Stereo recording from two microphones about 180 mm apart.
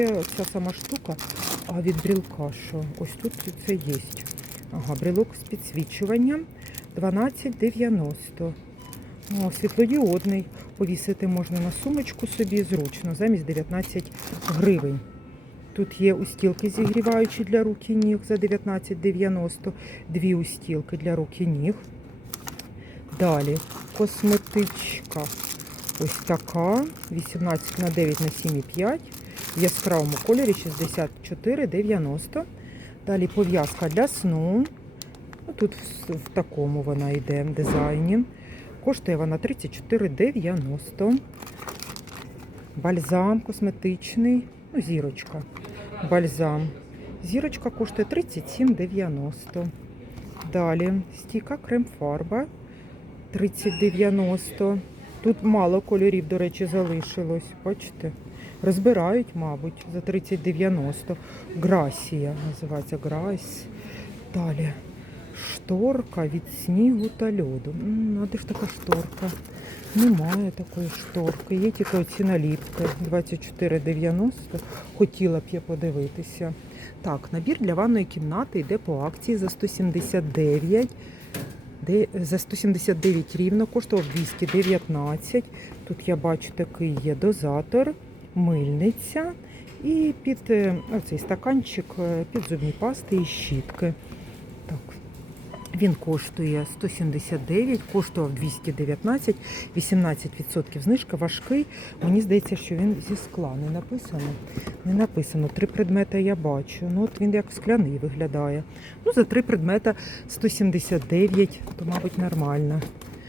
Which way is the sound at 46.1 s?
10° right (ahead or behind).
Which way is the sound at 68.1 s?
15° right (ahead or behind).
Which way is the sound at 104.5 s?
10° right (ahead or behind).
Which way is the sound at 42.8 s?
5° right (ahead or behind).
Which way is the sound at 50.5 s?
5° right (ahead or behind).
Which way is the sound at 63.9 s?
5° right (ahead or behind).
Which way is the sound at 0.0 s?
15° right (ahead or behind).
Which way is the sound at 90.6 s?
5° right (ahead or behind).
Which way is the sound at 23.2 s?
10° right (ahead or behind).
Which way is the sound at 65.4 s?
10° right (ahead or behind).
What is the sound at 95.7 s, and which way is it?
Speech, 10° right (ahead or behind).